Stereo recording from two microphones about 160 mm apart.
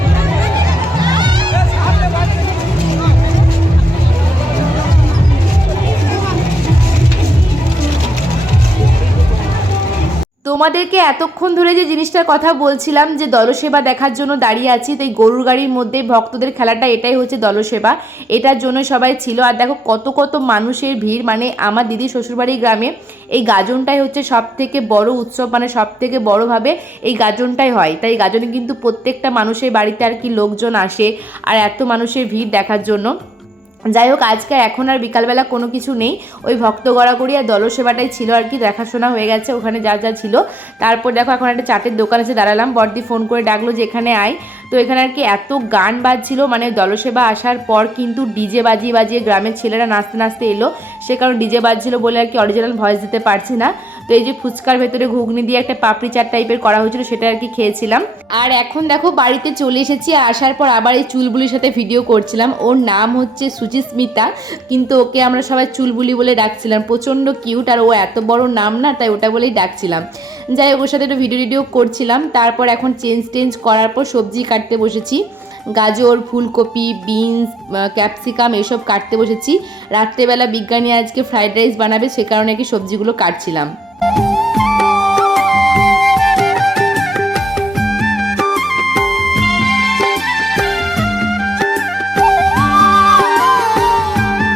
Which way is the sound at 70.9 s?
25° right (ahead or behind).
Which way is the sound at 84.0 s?
Centre (ahead or behind).